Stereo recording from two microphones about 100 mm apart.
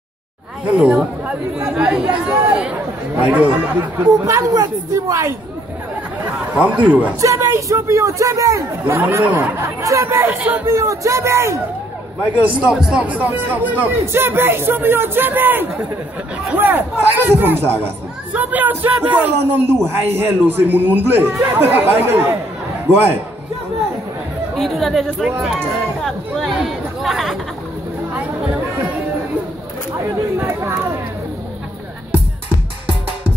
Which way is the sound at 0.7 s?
15° right (ahead or behind).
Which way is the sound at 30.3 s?
30° right (ahead or behind).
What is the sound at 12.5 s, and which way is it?
Speech, 10° right (ahead or behind).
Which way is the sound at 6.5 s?
15° right (ahead or behind).